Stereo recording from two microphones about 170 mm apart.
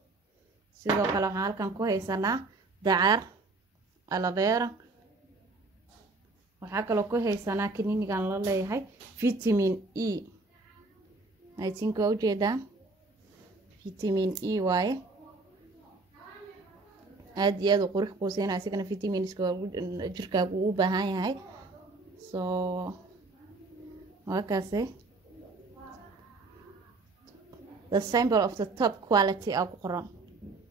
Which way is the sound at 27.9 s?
20° right (ahead or behind).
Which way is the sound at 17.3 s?
25° right (ahead or behind).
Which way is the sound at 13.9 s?
20° right (ahead or behind).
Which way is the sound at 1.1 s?
20° right (ahead or behind).